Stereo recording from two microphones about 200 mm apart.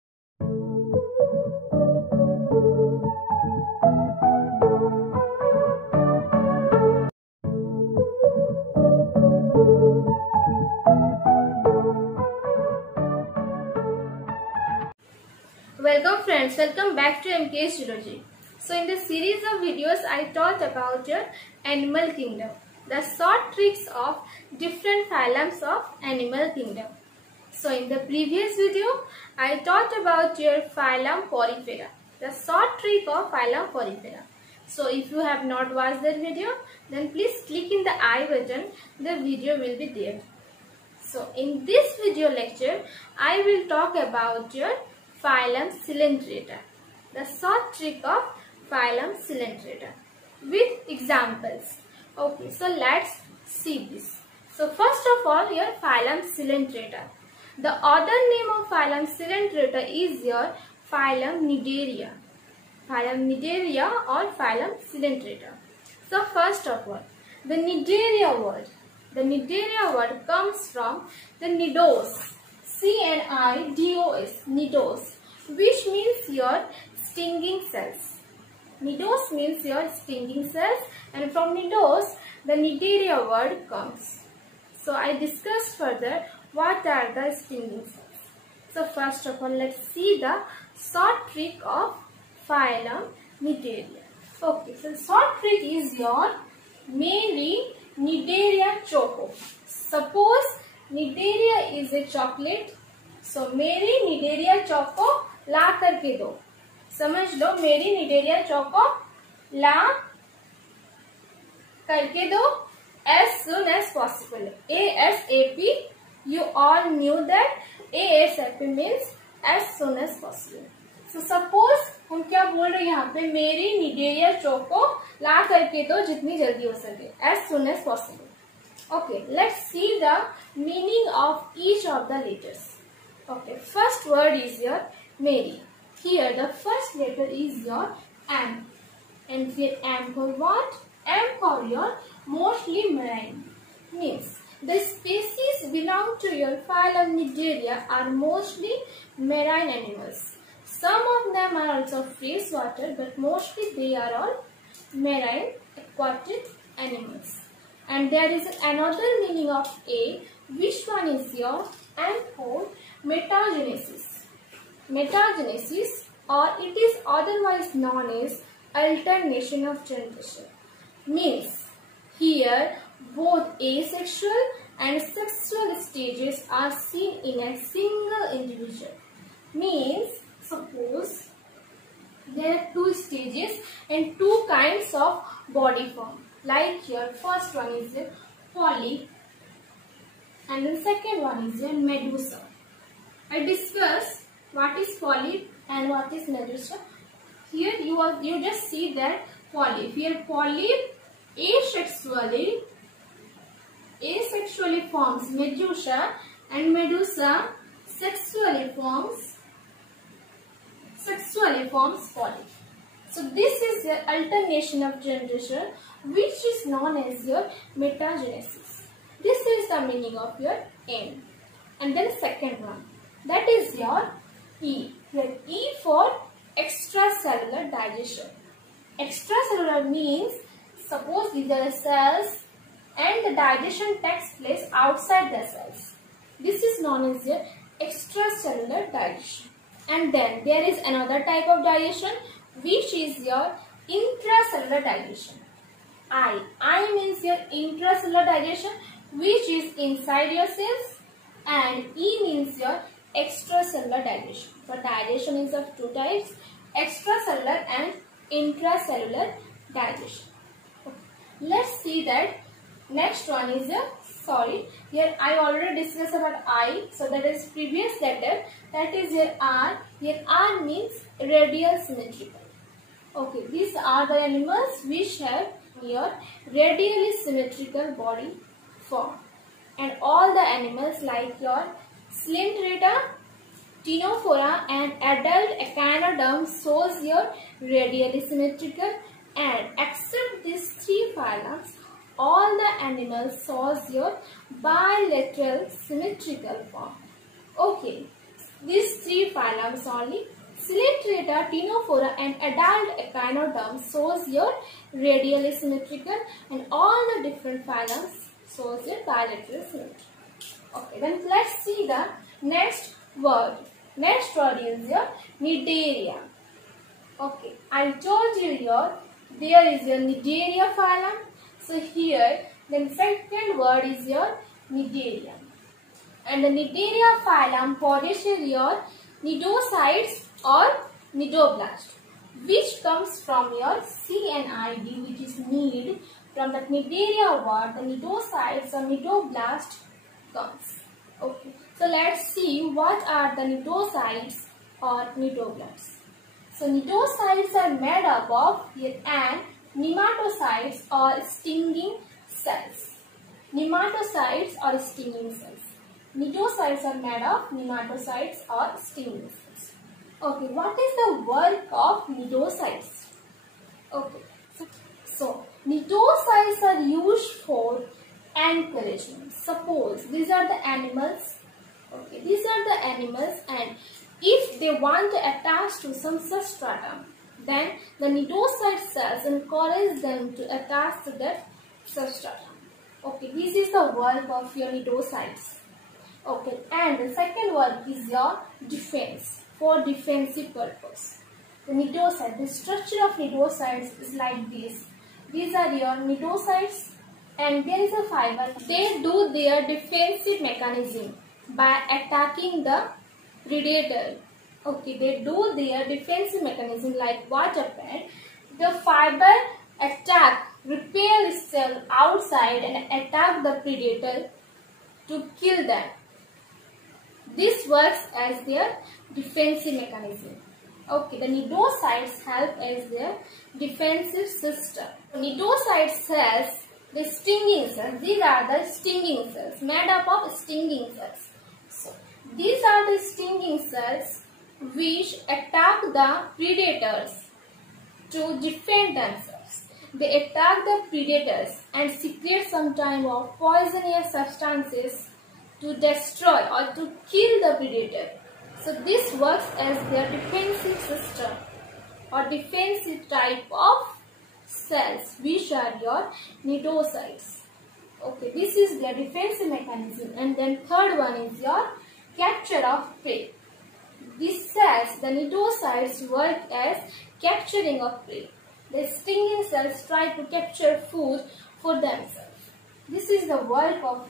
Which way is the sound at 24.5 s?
Centre (ahead or behind).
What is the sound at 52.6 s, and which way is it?
A woman's voice, centre (ahead or behind).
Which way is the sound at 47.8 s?
Centre (ahead or behind).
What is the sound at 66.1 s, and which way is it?
A woman's voice, 5° left (ahead or behind).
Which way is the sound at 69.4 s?
5° left (ahead or behind).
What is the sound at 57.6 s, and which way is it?
A woman's voice, 5° left (ahead or behind).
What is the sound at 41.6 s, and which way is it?
A woman's voice, centre (ahead or behind).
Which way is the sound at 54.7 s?
Centre (ahead or behind).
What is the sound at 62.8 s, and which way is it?
A woman's voice, centre (ahead or behind).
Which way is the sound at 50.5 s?
Centre (ahead or behind).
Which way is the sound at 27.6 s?
Centre (ahead or behind).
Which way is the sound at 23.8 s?
Centre (ahead or behind).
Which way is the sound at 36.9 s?
5° left (ahead or behind).